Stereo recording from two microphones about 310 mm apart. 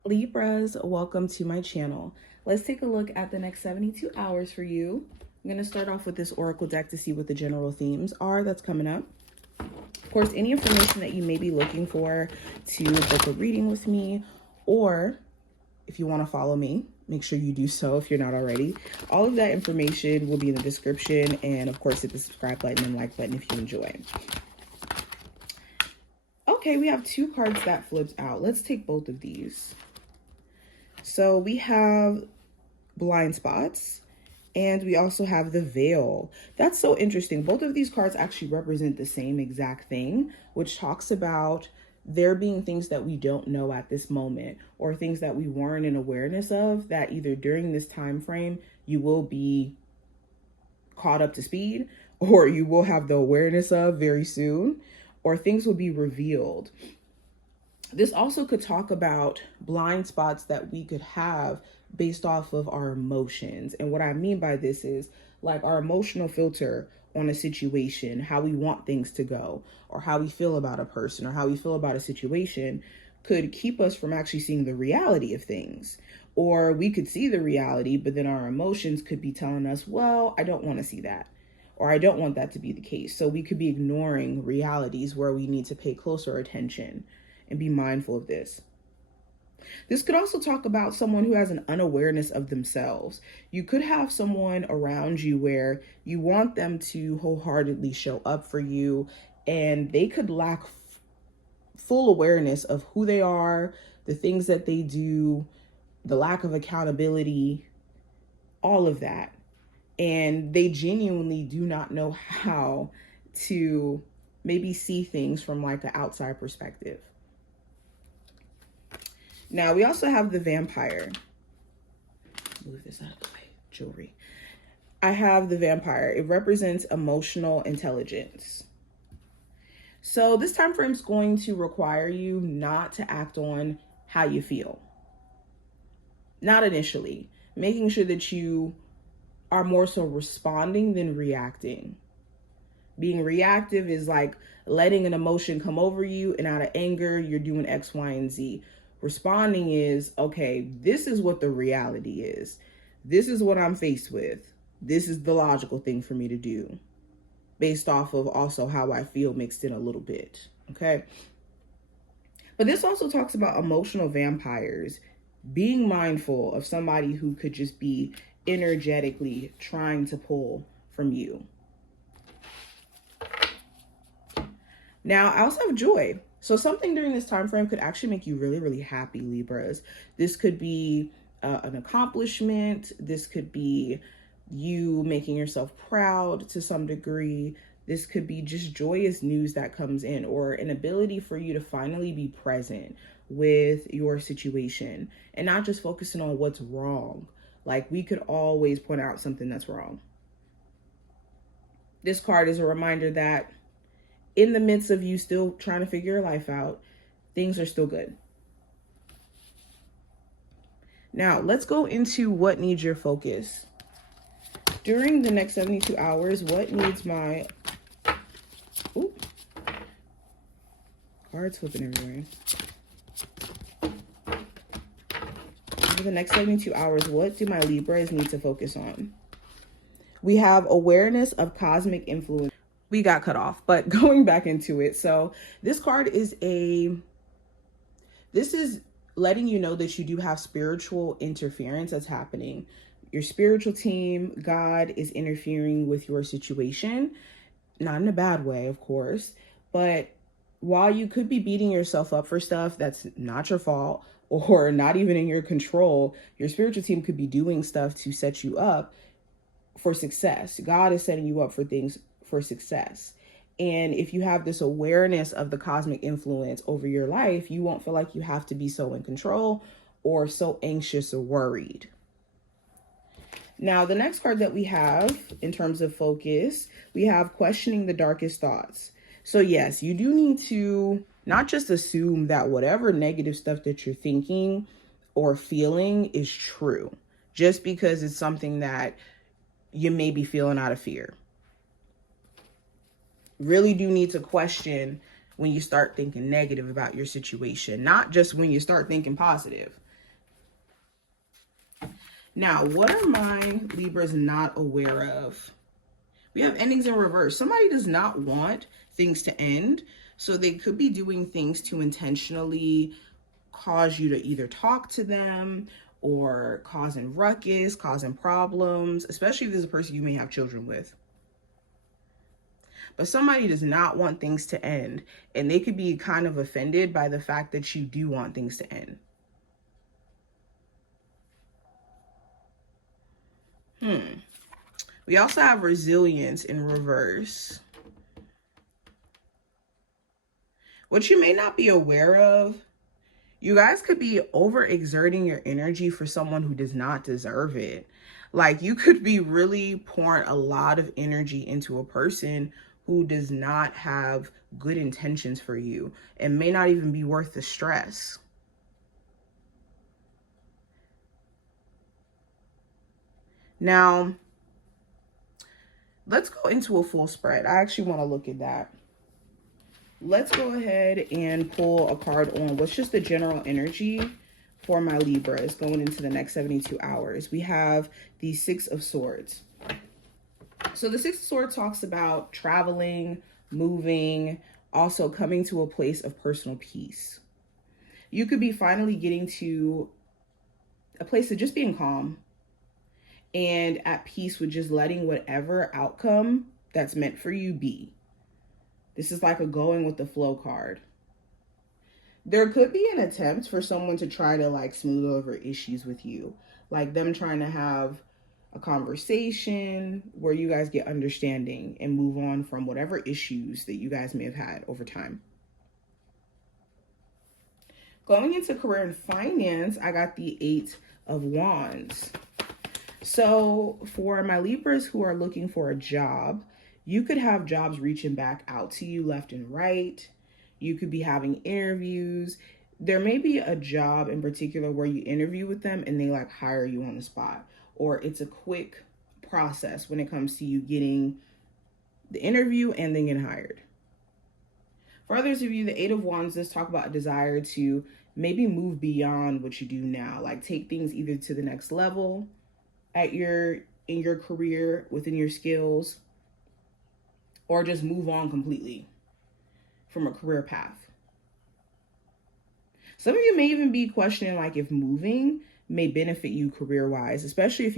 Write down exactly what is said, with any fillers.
Libras, welcome to my channel. Let's take a look at the next seventy-two hours for you. I'm going to start off with this oracle deck to see what the general themes are that's coming up. Of course, any information that you may be looking for to book a reading with me, or if you want to follow me, make sure you do so if you're not already. All of that information will be in the description, and of course hit the subscribe button and like button if you enjoy. Okay, we have two cards that flipped out. Let's take both of these. So we have blind spots, and we also have the veil. That's so interesting. Both of these cards actually represent the same exact thing, which talks about there being things that we don't know at this moment, or things that we weren't in awareness of, that either during this time frame you will be caught up to speed, or you will have the awareness of very soon, or things will be revealed. This also could talk about blind spots that we could have based off of our emotions. And what I mean by this is like our emotional filter on a situation, how we want things to go, or how we feel about a person, or how we feel about a situation, could keep us from actually seeing the reality of things. Or we could see the reality, but then our emotions could be telling us, well, I don't want to see that, or I don't want that to be the case. So we could be ignoring realities where we need to pay closer attention and be mindful of this. This could also talk about someone who has an unawareness of themselves. You could have someone around you where you want them to wholeheartedly show up for you, and they could lack f- full awareness of who they are, the things that they do, the lack of accountability, all of that. And they genuinely do not know how to maybe see things from like an outside perspective. Now, we also have the vampire. Move this out of the way. Jewelry. I have the vampire. It represents emotional intelligence. So this time frame is going to require you not to act on how you feel. Not initially. Making sure that you are more so responding than reacting. Being reactive is like letting an emotion come over you, and out of anger, you're doing X, Y, and Z. Responding is, okay, this is what the reality is. This is what I'm faced with. This is the logical thing for me to do, based off of also how I feel mixed in a little bit, okay? But this also talks about emotional vampires, being mindful of somebody who could just be energetically trying to pull from you. Now, I also have joy. So something during this time frame could actually make you really, really happy, Libras. This could be uh, an accomplishment. This could be you making yourself proud to some degree. This could be just joyous news that comes in, or an ability for you to finally be present with your situation and not just focusing on what's wrong. Like, we could always point out something that's wrong. This card is a reminder that in the midst of you still trying to figure your life out, things are still good. Now, let's go into what needs your focus. During the next seventy-two hours, what needs my... Ooh. Cards flipping everywhere. For the next seventy-two hours, what do my Libras need to focus on? We have awareness of cosmic influence. We got cut off, but going back into it. So this card is a This is letting you know that you do have spiritual interference that's happening. Your spiritual team, God, is interfering with your situation. Not in a bad way, of course. But while you could be beating yourself up for stuff that's not your fault or not even in your control, your spiritual team could be doing stuff to set you up for success. God is setting you up for things for success. And if you have this awareness of the cosmic influence over your life, you won't feel like you have to be so in control or so anxious or worried. Now, the next card that we have in terms of focus, we have questioning the darkest thoughts. So yes, you do need to not just assume that whatever negative stuff that you're thinking or feeling is true, just because it's something that you may be feeling out of fear. Really do need to question when you start thinking negative about your situation, not just when you start thinking positive. Now, what are my Libras not aware of? We have endings in reverse. Somebody does not want things to end, so they could be doing things to intentionally cause you to either talk to them or causing ruckus, causing problems, especially if there's a person you may have children with. But somebody does not want things to end, and they could be kind of offended by the fact that you do want things to end. Hmm. We also have resilience in reverse. What you may not be aware of, you guys could be overexerting your energy for someone who does not deserve it. Like, you could be really pouring a lot of energy into a person who does not have good intentions for you and may not even be worth the stress. Now, let's go into a full spread. I actually want to look at that. Let's go ahead and pull a card on what's just the general energy for my Libras going into the next seventy-two hours. We have the Six of Swords. So the Six of Swords talks about traveling, moving, also coming to a place of personal peace. You could be finally getting to a place of just being calm and at peace with just letting whatever outcome that's meant for you be. This is like a going with the flow card. There could be an attempt for someone to try to like smooth over issues with you, like them trying to have a conversation where you guys get understanding and move on from whatever issues that you guys may have had over time. Going into career and finance, I got the Eight of Wands. So for my Libras who are looking for a job, you could have jobs reaching back out to you left and right. You could be having interviews. There may be a job in particular where you interview with them and they like hire you on the spot. Or it's a quick process when it comes to you getting the interview and then getting hired. For others of you, the Eight of Wands, let's talk about a desire to maybe move beyond what you do now. Like take things either to the next level at your in your career, within your skills, or just move on completely from a career path. Some of you may even be questioning like if moving may benefit you career-wise, especially if you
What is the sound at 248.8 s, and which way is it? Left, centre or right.
Speech, left.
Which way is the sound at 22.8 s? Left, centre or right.
Left.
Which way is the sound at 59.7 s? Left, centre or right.
Centre.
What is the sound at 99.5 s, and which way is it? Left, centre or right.
Speech, left.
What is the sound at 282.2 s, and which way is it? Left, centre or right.
Speech, centre.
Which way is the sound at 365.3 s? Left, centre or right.
Centre.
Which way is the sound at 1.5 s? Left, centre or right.
Left.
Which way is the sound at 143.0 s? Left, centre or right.
Left.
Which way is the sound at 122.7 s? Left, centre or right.
Left.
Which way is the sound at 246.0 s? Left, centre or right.
Centre.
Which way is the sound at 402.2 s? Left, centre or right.
Left.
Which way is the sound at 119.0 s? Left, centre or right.
Left.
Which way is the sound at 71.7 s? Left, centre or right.
Left.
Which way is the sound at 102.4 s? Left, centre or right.
Centre.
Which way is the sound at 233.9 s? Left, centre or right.
Left.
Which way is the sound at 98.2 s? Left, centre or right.
Centre.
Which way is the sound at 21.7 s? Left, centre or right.
Centre.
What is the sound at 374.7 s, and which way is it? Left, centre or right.
Speech, left.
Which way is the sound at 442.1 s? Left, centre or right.
Left.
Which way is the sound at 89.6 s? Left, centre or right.
Left.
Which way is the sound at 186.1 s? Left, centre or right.
Centre.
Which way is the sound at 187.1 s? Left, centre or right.
Left.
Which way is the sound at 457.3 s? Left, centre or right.
Left.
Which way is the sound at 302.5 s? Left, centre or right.
Right.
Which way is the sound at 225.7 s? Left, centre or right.
Centre.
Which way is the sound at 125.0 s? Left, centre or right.
Left.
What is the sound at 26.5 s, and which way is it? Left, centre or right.
Speech, left.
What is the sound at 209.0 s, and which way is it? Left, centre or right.
Rub, centre.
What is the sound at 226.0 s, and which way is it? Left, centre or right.
Speech, left.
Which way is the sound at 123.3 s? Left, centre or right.
Left.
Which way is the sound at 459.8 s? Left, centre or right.
Left.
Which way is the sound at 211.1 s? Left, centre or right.
Left.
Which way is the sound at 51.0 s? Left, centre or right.
Left.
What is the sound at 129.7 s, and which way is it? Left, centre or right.
Speech, left.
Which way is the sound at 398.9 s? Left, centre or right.
Left.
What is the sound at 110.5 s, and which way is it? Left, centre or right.
Speech, centre.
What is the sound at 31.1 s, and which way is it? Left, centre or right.
Speech, left.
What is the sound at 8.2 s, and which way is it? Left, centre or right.
Speech, left.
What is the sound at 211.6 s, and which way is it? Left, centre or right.
Speech, centre.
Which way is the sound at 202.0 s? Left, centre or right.
Left.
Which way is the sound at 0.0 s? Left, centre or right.
Left.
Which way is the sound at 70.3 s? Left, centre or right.
Centre.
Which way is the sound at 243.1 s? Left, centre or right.
Left.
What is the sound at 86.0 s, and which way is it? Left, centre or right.
Speech, left.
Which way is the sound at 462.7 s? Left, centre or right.
Left.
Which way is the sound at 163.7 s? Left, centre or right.
Left.